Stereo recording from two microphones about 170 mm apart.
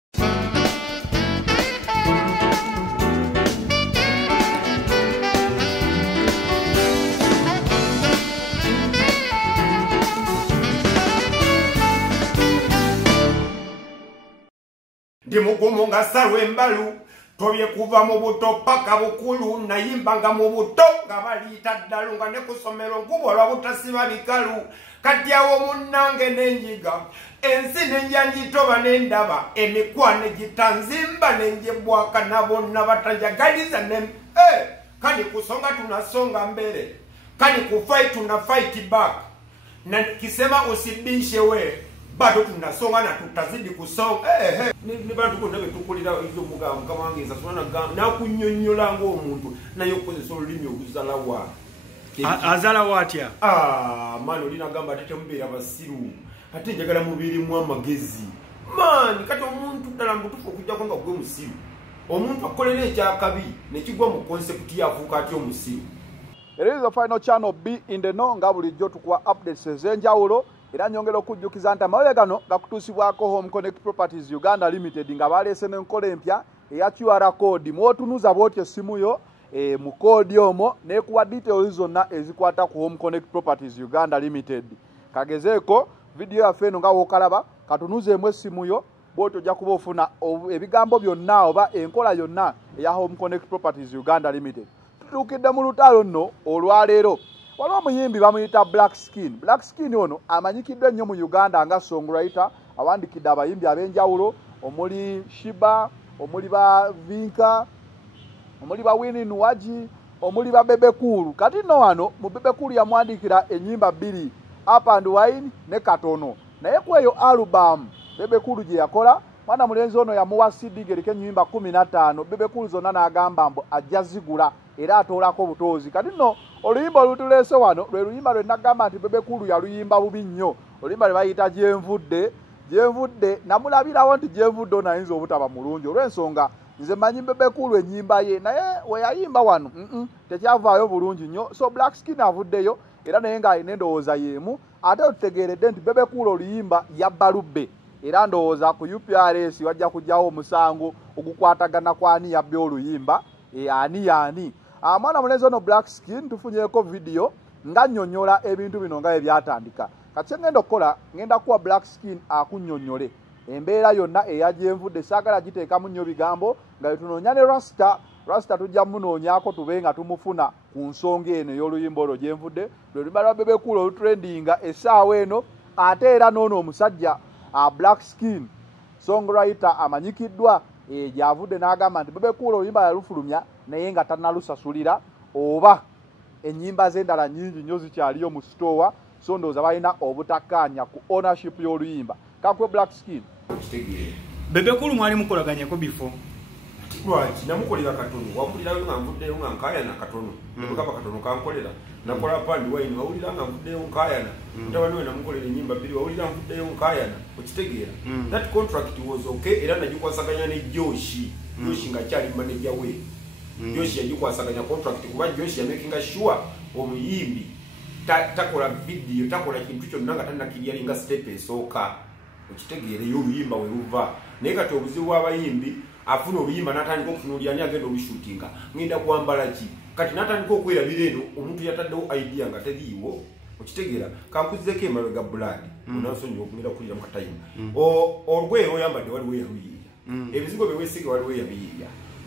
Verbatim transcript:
Ndimugumunga salwe mbalu tobye kuva mu buto paka bukulu nayimbanga mu buto nga baliyita ddalu nga ne ku ssomero nkubolwa butasiba bikalu kati awo munnange n'enjiga ensi nenja njitoba n'endaba emikwano gitanzimba nenjebwaka na bonna batanjagaliza ne eh kani kusonga tunasonga mbele kani kufight tuna fight back na kisema usibishe we bado tunasonga na tutazidi kusonga eh eh ni, ni bado tukundabe tukulira ivyo mugamu kama wangiza sunana na kunyonyola ngo omuntu nayo kozesa olulimi oluzala wa azala watya ah mano lina gamba tete mbera basiru ate njagala mubiri mu amagezi man kati omuntu dala mbutufu okujja kwanga gwe musiru omuntu akolera ekyakabi nekigwa mu concept yafuuka ati omusiru. It is the final channel B in the know nga bulijjo tukwa updates ezenjawulo era nyongera okujjukiza nti amawulire gano gakutuusibwako Home Connect Properties Uganda Limited nga baleese n'enkola empya eya Q R code mwotunuza bwotyo essimu yo e, mu kodi omwo n'ekuwa details zonna ezikwata ku Home Connect Properties Uganda Limited. Kagezeeko video yaffe eno nga wookalaba katunuzeemu essimu yo bwotyo ojja kuba ofuna ebigambo byonna oba enkola yonna eya Home Connect Properties Uganda Limited. Tutuukidde mu lutalo nno olwaleero waliwo omuyimbi bamuyita Black Skin. Black Skin ono amanyikiddwa ennyo mu Uganda nga songwriter awandikidde abayimbi ab'enjawulo omuli Shiba, omuli ba Vinka, omuli ba Winnie Nuwaji, omuli ba Bebe Cool. Kati nno wano mu Bebe Cool yamwandikira ennyimba bbiri Up and Wine ne Katono. Naye ku eyo album Bebe Cool gye yakola mwana mulenzi ono yamuwa C D geriko ennyimba kumi na ttaano Bebe Cool zonna n'agamba mbu ajja zigula era atoolako butozi. Kati nno oluyimba olutuleese wano lwe luyimba lwe nagamba nti Bebe Cool yaluyimba bubi nnyo. Oluyimba lwe bayita Gyenvudde. Gyenvudde namulabirawo nti Gyenvudde ono ayinza obutaba mulungi olw'ensonga nze manyi Bebe Cool ennyimba ye naye we yayimba wano mm -mm, tekyavaayo bulungi nnyo. So Black Skin avuddeyo era naye ng'alina endowooza yeemu ate tutegeeredde nti Bebe Cool oluyimba yabba lubbe era ndowooza ku U P R S wajja kujjawo omusango ogukwatagana ku ani yabbe oluyimba e ani ani. Amwana mulenzi ono Black Skin tufunyeeko video nga nnyonnyola ebintu bino nga ebyatandika. Kati ngenda okukola ngenda kuwa Black Skin akunnyonnyole embeera yonna eya Gyenvudde saagala giteekamu nnyo bigambo nga betunoonya ne Rasta Rasta tujja munoonyaako tube nga tumufuna ku nsonga eno y'oluyimba olwo Gyenvudde lwe luyimba lwa Bebe Cool olutrendinga essaawa eno ate era n'ono omusajja a Black Skin songwriter amanyikiddwa e gyavudde n'agamba nti Bebe Cool oluyimba yalufulumya naye nga tannalusasulira oba ennyimba z'endala nnyingi nnyo zikyaliyo mu store so ndowooza balina obutakkaanya ku ownership y'oluyimba. Kakwe Black Skin Bebe Cool mwali mukolaganyako bifo lwaki namukolera katono wawulira nga nvuddeyo nga nkaayana katono ekaba katono kankolera nakola pandi wayini wawulira nga nvuddeyo nkaayana mutabani we namukolera ennyimba bbiri wawulira nvuddeyo nkaayana okitegeera that contract was okay era nagikwasaganya ne Joshi Joshi nga kyali manager we Joshi yagikwasaganya contract kuba Joshi yamakinga sure omuyimbi takola video takola kintu kyonna nga tannakirya nga step esooka okitegeera y'oluyimba we luva naye kati obuzibu bw'abayimbi afuna oluyimba n'atandika okutunuulira ani agenda olushutinga ngenda kwambala ki kati n'atandika okwerabira eno omuntu yataddewo idea nga teriiwo okitegeera kankuzizeeko emabega blood onansonyiwa okugenda okulira mu katayimu olweyo oyambadde waliwo eyaluyirira ebizigo bye weesiga waliwo eyabiyiiya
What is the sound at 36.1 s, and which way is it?
Speech, 15° left (ahead or behind).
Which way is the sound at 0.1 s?
Centre (ahead or behind).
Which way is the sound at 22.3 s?
15° left (ahead or behind).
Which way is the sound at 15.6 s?
15° left (ahead or behind).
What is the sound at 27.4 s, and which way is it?
Speech, 15° left (ahead or behind).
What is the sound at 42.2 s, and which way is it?
Speech, 15° left (ahead or behind).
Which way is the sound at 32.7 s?
15° left (ahead or behind).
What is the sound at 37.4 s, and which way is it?
Speech, 15° left (ahead or behind).